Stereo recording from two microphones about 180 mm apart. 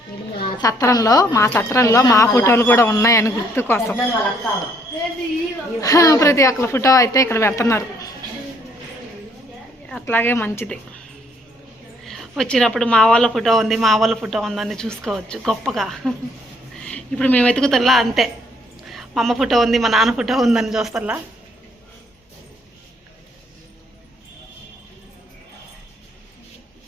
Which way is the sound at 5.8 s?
20° left (ahead or behind).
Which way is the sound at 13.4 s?
Centre (ahead or behind).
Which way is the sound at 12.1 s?
5° left (ahead or behind).